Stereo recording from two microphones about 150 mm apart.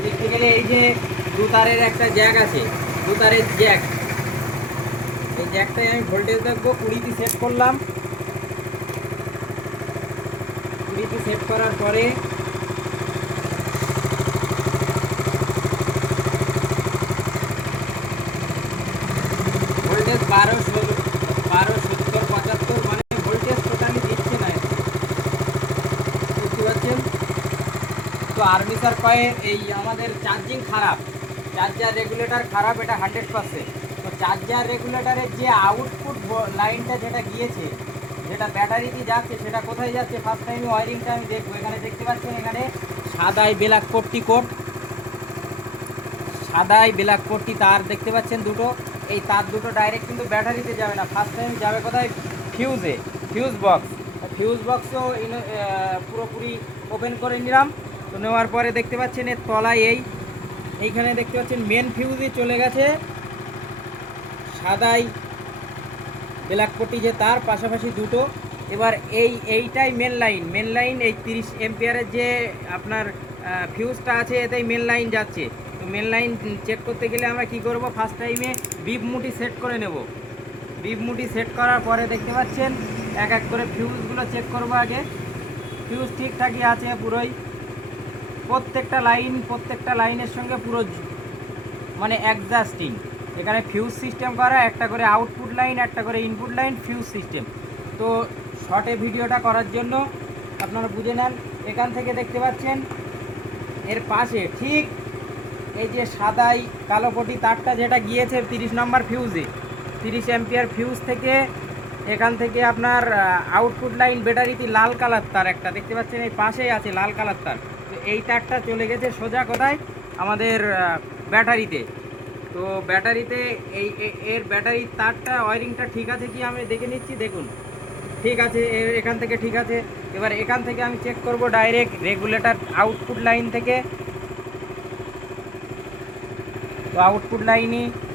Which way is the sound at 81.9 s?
25° right (ahead or behind).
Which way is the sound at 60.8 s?
50° right (ahead or behind).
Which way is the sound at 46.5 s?
50° left (ahead or behind).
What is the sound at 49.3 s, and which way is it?
Speech, 15° left (ahead or behind).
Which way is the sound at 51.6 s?
15° left (ahead or behind).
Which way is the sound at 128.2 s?
10° left (ahead or behind).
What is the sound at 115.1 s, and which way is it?
Speech, 5° right (ahead or behind).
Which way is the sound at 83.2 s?
15° right (ahead or behind).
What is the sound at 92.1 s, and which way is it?
Speech, 25° right (ahead or behind).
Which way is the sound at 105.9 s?
25° right (ahead or behind).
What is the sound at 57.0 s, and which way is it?
Speech, 25° left (ahead or behind).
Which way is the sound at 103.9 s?
20° right (ahead or behind).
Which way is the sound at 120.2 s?
20° right (ahead or behind).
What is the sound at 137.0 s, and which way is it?
Speech, 40° right (ahead or behind).